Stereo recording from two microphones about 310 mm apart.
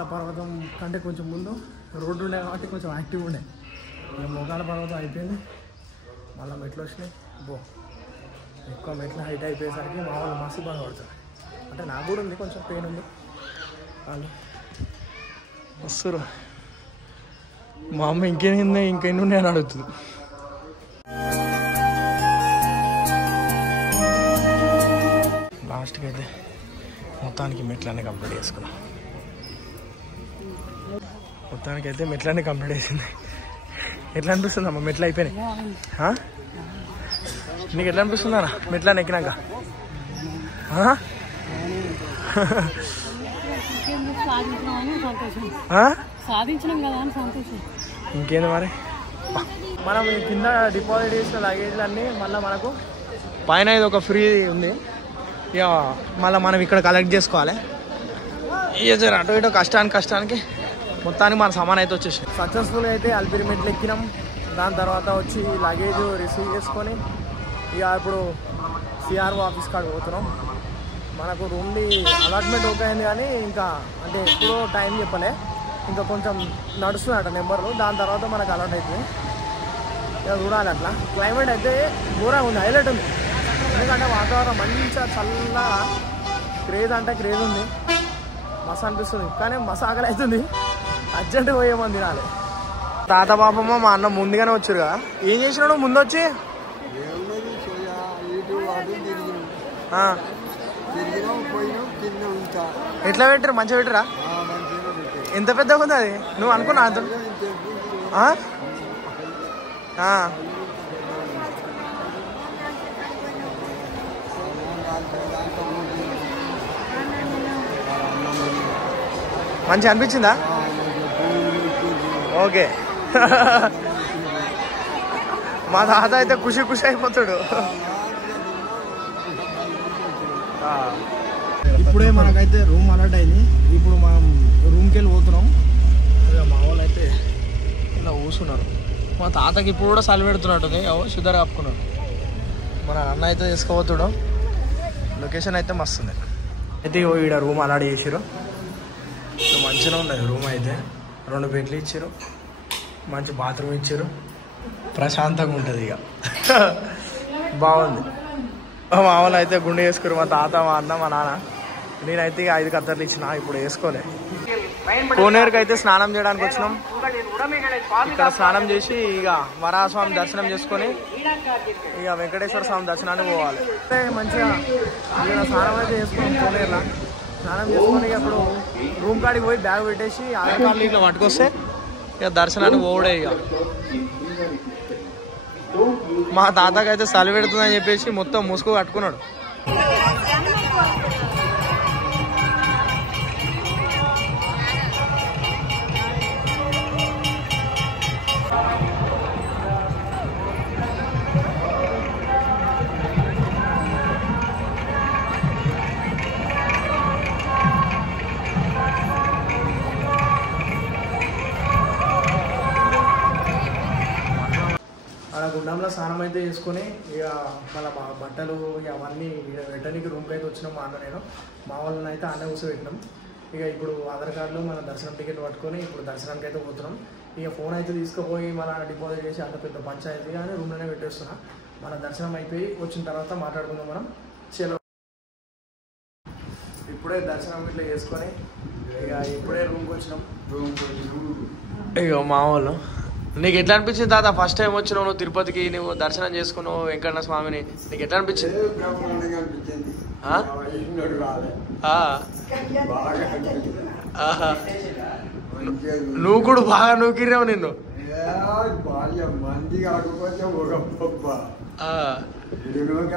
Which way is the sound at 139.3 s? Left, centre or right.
Centre.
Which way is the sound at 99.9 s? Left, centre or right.
Centre.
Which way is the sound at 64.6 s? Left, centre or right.
Centre.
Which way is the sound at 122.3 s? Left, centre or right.
Centre.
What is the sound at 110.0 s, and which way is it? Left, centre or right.
A woman's voice, centre.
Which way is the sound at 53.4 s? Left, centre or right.
Centre.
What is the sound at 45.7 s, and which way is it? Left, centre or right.
Speech, centre.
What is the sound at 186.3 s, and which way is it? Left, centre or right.
Speech, centre.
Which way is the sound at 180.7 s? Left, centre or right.
Left.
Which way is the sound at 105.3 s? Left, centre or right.
Centre.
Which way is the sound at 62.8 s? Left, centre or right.
Centre.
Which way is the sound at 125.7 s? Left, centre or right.
Centre.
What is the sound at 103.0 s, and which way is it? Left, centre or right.
A woman's voice, centre.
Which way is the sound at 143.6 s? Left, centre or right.
Centre.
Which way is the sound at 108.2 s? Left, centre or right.
Centre.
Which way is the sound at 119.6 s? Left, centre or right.
Centre.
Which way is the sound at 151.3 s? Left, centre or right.
Centre.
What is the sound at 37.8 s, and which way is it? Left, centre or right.
A man's voice, centre.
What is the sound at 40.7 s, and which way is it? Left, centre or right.
Speech, centre.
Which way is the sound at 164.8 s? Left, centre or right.
Centre.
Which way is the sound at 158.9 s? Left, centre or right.
Centre.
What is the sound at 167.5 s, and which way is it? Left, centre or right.
Speech, centre.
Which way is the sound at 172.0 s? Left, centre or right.
Centre.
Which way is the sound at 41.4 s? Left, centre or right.
Right.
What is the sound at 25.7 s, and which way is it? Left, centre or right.
Music, centre.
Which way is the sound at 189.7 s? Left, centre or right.
Right.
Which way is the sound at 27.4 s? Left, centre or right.
Centre.